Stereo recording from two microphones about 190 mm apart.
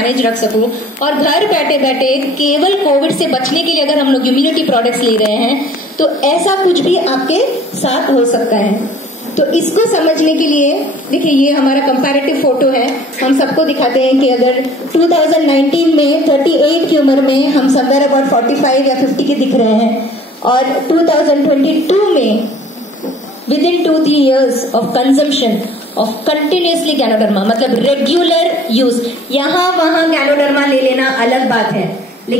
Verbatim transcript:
रख सकूं। और घर बैठे बैठे केवल कोविड से बचने के लिए अगर हम लोग इम्यूनिटी प्रोडक्ट्स ले रहे हैं तो ऐसा कुछ भी आपके साथ हो सकता है। तो इसको समझने के लिए देखिए, ये हमारा कंपैरेटिव फोटो है। हम सबको दिखाते हैं कि अगर दो हज़ार उन्नीस में अड़तीस की उम्र में हम समवेयर अबाउट पैंतालीस या पचास के दिख रहे हैं, और दो हज़ार बाईस में with in to three years of consumption of continuously ganoderma, मतलब रेगुलर यूज, यहाँ वहां गैनोडर्मा ले लेना अलग बात है,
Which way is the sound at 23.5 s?
35° left (ahead or behind).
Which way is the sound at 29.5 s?
20° left (ahead or behind).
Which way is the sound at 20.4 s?
25° left (ahead or behind).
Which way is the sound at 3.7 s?
45° left (ahead or behind).